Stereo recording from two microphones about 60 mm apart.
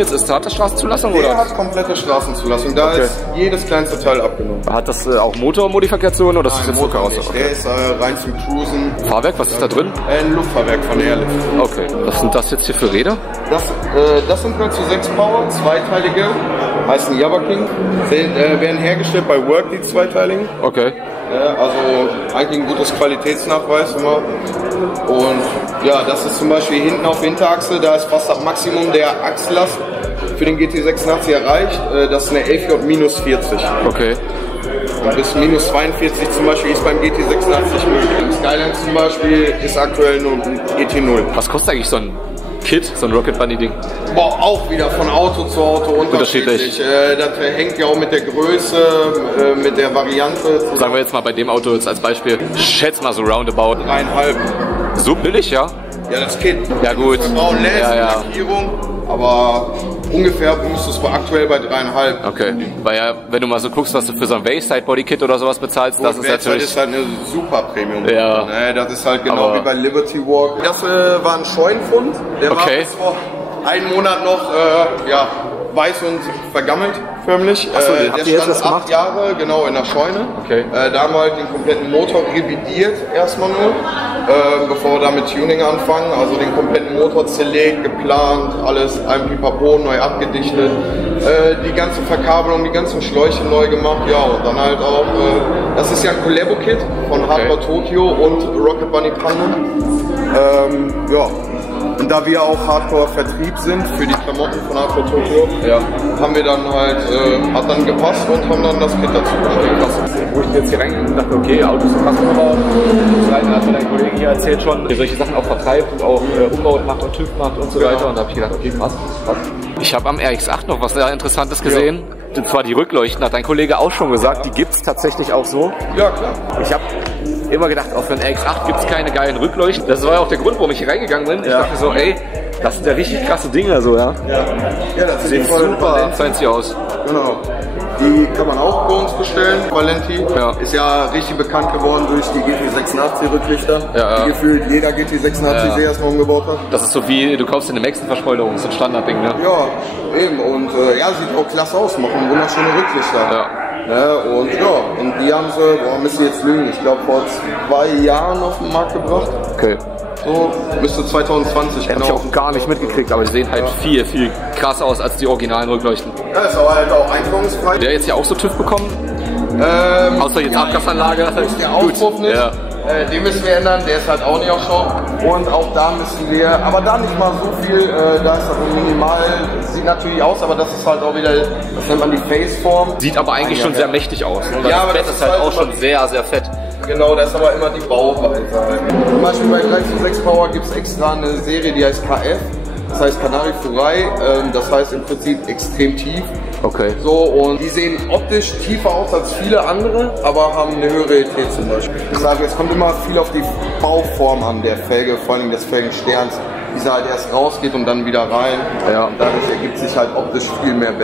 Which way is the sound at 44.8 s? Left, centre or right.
Centre.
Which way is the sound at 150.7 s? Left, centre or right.
Left.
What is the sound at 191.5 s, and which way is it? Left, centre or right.
Speech, left.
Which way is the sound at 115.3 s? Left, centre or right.
Centre.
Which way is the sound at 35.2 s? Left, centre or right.
Centre.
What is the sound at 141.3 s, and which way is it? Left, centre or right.
A man's voice, left.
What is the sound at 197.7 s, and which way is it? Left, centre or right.
Speech, left.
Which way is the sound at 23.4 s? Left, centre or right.
Centre.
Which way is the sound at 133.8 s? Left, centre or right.
Left.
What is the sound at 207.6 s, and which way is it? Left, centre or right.
A man's voice, centre.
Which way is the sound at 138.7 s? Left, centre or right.
Centre.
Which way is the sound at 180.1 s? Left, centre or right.
Left.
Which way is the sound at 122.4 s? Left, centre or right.
Left.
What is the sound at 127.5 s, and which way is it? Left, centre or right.
Speech, right.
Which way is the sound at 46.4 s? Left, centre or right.
Centre.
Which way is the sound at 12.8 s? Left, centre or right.
Centre.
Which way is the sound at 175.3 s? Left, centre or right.
Left.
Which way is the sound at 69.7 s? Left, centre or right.
Right.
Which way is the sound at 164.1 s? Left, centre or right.
Centre.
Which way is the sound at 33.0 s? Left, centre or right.
Centre.